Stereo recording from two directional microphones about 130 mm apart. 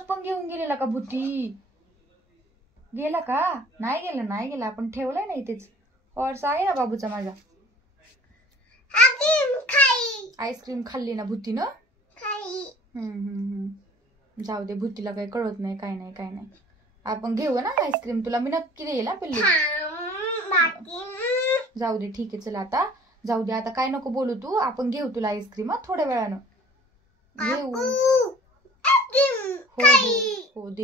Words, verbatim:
पण घेऊन गेलेला का भूती? गेला का? नाही गेला नाही गेला, आपण ठेवलंय ना इथेच. हॉर्स आहे ना बाबूचा माझा. आईस्क्रीम खाल्ली ना भूती ना? हम्म हम्म जाऊ दे, भूतीला काही कळत नाही काय नाही काय नाही. आपण घेऊ ना आईस्क्रीम, तुला मी नक्की देईल ना पिल्ली. जाऊ दे ठीक आहे, चला आता जाऊ दे, आता काय नको बोलू तू, आपण घेऊ तुला आईस्क्रीम थोड्या वेळानं घेऊ. हो हो दे.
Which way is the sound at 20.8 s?
15° left (ahead or behind).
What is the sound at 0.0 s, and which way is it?
A woman's voice, 15° right (ahead or behind).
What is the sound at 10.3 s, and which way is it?
A woman's voice, 25° right (ahead or behind).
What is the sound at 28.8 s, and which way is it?
Dog, 10° left (ahead or behind).